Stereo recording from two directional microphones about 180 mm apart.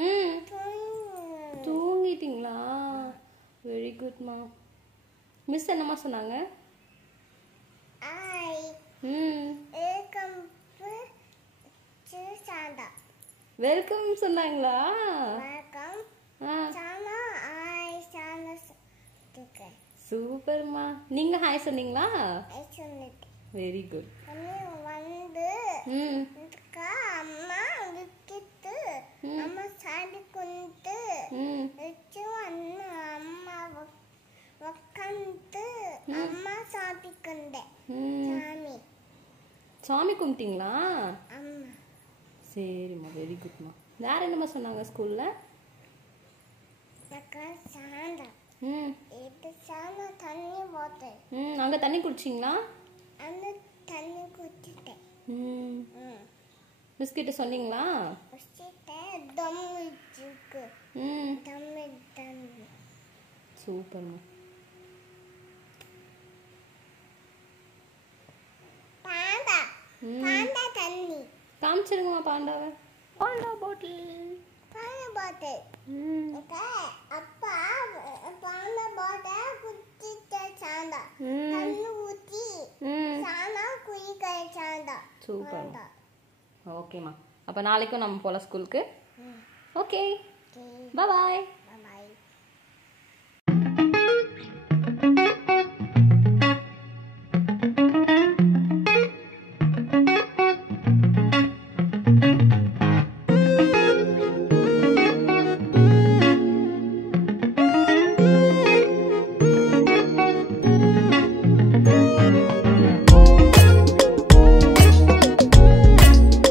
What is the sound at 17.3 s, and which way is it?
Child singing, 20° left (ahead or behind).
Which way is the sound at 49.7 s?
25° left (ahead or behind).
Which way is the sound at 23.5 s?
40° right (ahead or behind).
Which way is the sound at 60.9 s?
45° right (ahead or behind).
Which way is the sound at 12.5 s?
20° left (ahead or behind).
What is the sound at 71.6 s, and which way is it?
A woman's voice, 40° right (ahead or behind).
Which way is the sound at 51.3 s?
40° right (ahead or behind).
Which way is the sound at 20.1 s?
45° right (ahead or behind).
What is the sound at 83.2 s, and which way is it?
A child's voice, 20° left (ahead or behind).